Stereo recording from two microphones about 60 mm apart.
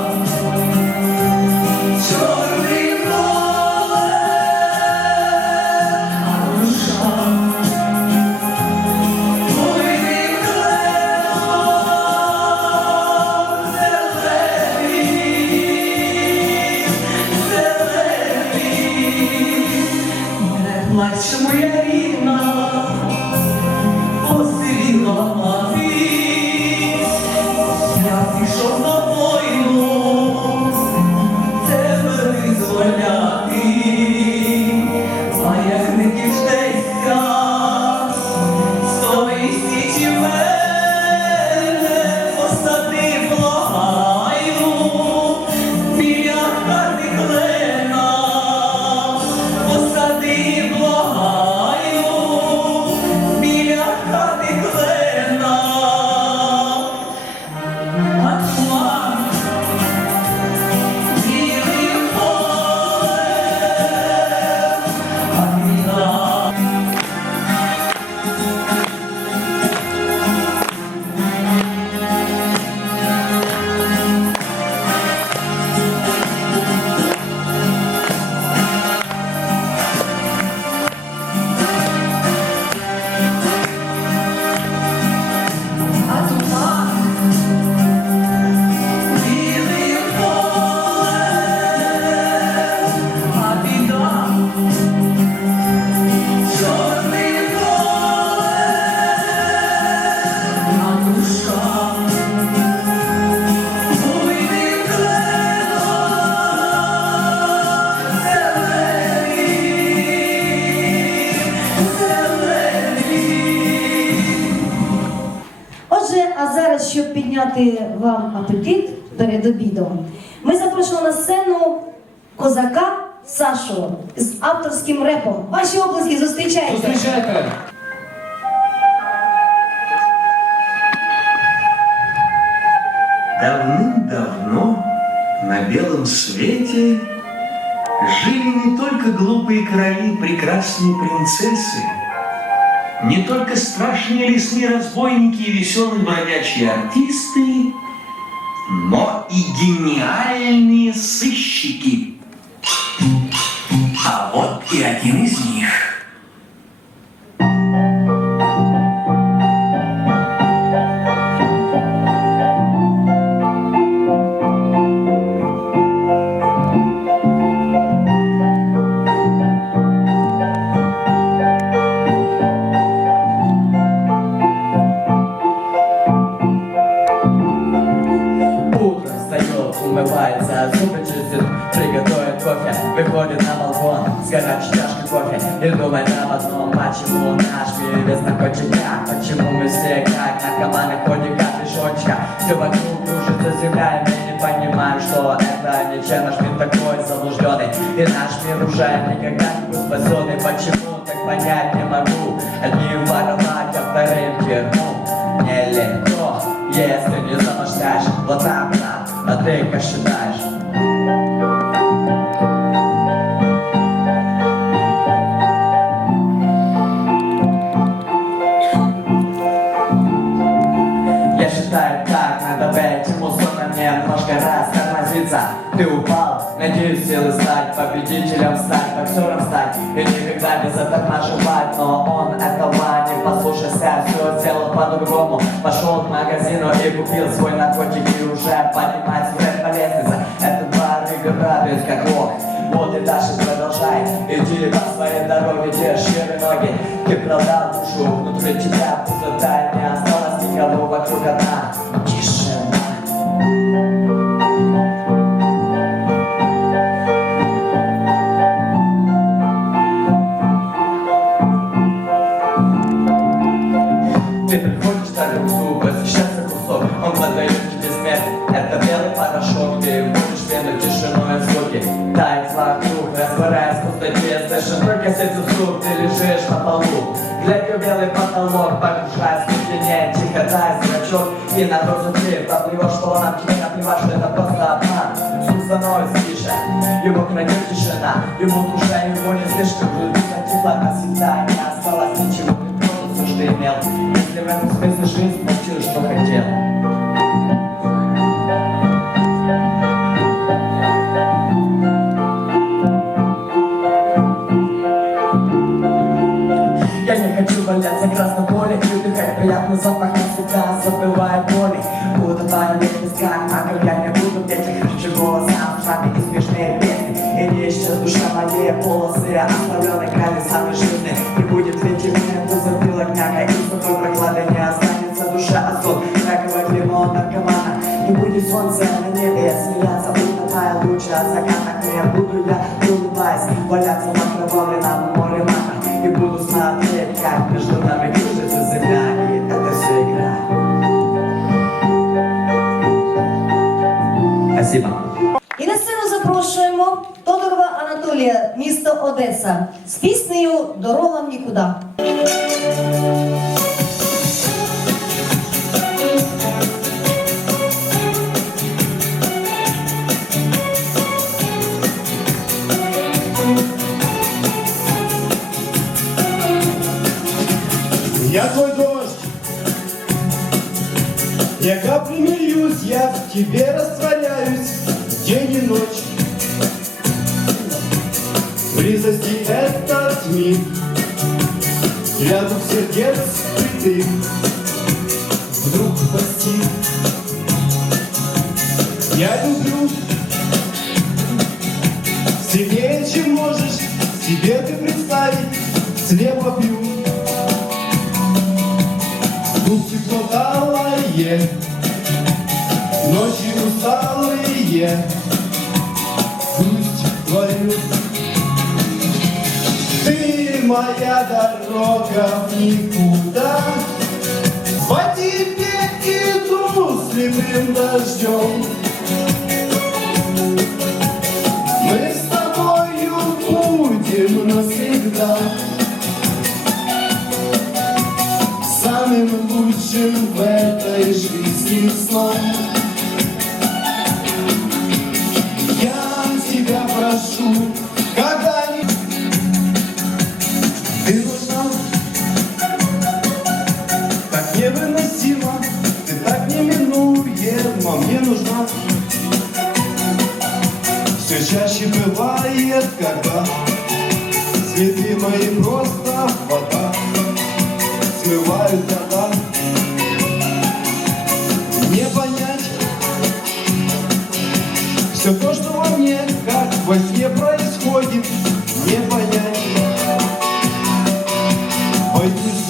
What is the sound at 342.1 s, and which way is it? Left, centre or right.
Music, left.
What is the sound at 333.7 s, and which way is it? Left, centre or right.
Music, centre.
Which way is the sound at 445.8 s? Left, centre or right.
Centre.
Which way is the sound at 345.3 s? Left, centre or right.
Centre.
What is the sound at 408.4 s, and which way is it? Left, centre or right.
Music, centre.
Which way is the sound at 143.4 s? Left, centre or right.
Left.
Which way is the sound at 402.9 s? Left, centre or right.
Centre.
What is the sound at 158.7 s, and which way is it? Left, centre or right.
Music, centre.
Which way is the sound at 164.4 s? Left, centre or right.
Centre.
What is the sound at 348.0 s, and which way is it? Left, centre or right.
A woman's voice, centre.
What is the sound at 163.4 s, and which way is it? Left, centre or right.
Music, left.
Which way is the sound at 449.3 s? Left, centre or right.
Centre.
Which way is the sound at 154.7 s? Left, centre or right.
Centre.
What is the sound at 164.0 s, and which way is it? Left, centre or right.
Keyboard, left.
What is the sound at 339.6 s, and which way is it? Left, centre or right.
Music, centre.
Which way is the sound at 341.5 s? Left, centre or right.
Centre.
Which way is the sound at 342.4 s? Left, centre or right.
Centre.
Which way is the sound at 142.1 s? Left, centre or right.
Left.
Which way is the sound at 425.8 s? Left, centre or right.
Centre.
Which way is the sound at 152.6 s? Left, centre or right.
Centre.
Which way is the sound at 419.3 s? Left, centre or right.
Centre.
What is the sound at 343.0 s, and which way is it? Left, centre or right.
Music, left.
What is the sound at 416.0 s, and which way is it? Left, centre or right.
Music, centre.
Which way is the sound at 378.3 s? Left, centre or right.
Centre.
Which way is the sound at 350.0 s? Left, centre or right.
Centre.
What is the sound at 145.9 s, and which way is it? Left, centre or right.
Speech, centre.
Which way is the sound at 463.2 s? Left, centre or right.
Centre.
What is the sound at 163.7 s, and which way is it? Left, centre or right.
Music, centre.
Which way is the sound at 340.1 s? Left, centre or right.
Left.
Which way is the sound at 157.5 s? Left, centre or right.
Left.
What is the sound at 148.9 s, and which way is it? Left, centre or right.
Speech, left.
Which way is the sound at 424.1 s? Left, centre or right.
Centre.